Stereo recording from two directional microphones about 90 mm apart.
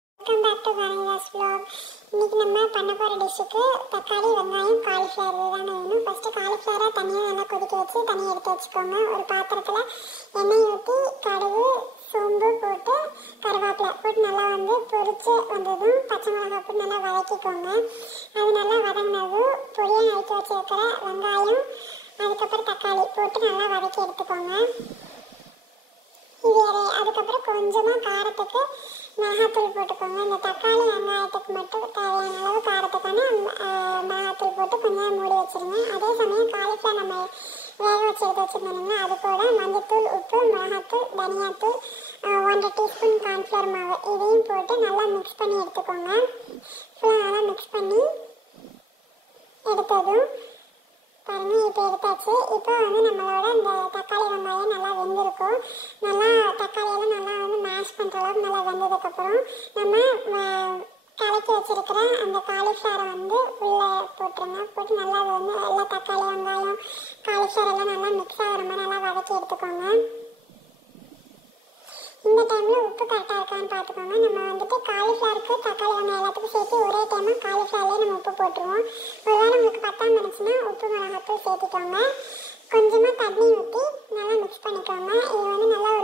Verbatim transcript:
Welcome back to கனிதாஸ் vlog. இன்னைக்கு நம்ம பண்ண போற டிஷ்க்கு தக்காளி வெங்காயம் காலிஃப்ளவர் இதுதான் வேணும். ஃபர்ஸ்ட் காலிஃப்ளவரை தனியா நல்லா கொதிக்க வச்சு தனியா எடுத்து வச்சுக்கோங்க. ஒரு பாத்திரத்துல எண்ணெய் ஊற்றி கடுகு சோம்பு போட்டு கருவேப்பிலை போட்டு நல்லா வந்து பொரிச்சு வந்ததும் பச்சை மிளகாய் போட்டு நல்லா வதக்கிக்கோங்க. அது நல்லா வதங்கினதும் பொடியாக நறுக்கி வச்சிருக்கிற வெங்காயம் அதுக்கப்புறம் தக்காளி போட்டு நல்லா வதக்கி எடுத்துக்கோங்க. இது அதுக்கப்புறம் கொஞ்சமாக காரத்துக்கு மிளகாத்தூள் போட்டுக்கோங்க. இந்த தக்காளி வெங்காயத்துக்கு மட்டும் தேவையான அளவு காரத்துக்கான மிளகாத்தூள் போட்டு கொஞ்சம் மூடி வச்சுருங்க. அதே சமயம் காலிஃப்ளவர் நம்ம வேக வச்சு எடுத்து வச்சுருந்தோம்னா அது கூட மஞ்சத்தூள் உப்பு மிளகாத்தூள் தனியாத்தூள் ஒன்றரை டீஸ்பூன் கார்ன்ஃப்ளவர் மாவு இதையும் போட்டு நல்லா மிக்ஸ் பண்ணி எடுத்துக்கோங்க. ஃபுல்லாக நல்லா மிக்ஸ் பண்ணி எடுத்ததும் பாருங்க இப்போ எடுத்தாச்சு. இப்போ வந்து நம்மளோட இந்த தக்காளி வெங்காயம் நல்லா வெந்திருக்கும். நல்லா தக்காளியெல்லாம் நல்லா வந்து மேஷ் பண்ணுற அளவுக்கு நல்லா வெந்ததுக்கப்புறம் நம்ம கலக்கி வச்சிருக்கிற அந்த காலிஃப்ளவரை வந்து உள்ளே போட்டுருங்க. போட்டு நல்லா வந்து எல்லா தக்காளி வெங்காயம் காலிஃப்ளவர் எல்லாம் நல்லா மிக்ஸ் ஆகிற மாதிரி நல்லா வதக்கி எடுத்துக்கோங்க. இந்த டைமில் உப்பு கரெக்டாக இருக்கான்னு பார்த்துக்கோங்க. நம்ம வந்துட்டு காலிஃப்ளவருக்கு தக்காளி வெங்காயம் எல்லாத்துக்கும் சேர்த்து ஒரே டைமாக காலிஃப்ளவர்லேயே நம்ம உப்பு போட்டுருவோம். ஒருவேளை நம்மளுக்கு பத்தாம இருந்துச்சுன்னா உப்பு மிளகாத்தூள் சேர்த்துக்கோங்க. கொஞ்சமாக தண்ணி ஊற்றி நல்லா மிக்ஸ் பண்ணிக்கோங்க. இது வந்து நல்லா ஒரு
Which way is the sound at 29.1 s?
35° right (ahead or behind).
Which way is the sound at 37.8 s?
20° right (ahead or behind).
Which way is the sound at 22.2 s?
50° right (ahead or behind).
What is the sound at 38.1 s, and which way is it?
Speech, 20° right (ahead or behind).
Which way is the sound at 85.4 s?
30° right (ahead or behind).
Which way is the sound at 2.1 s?
50° right (ahead or behind).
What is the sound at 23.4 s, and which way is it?
Speech, 45° right (ahead or behind).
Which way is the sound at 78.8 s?
25° right (ahead or behind).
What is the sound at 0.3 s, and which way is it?
A child's voice, 70° right (ahead or behind).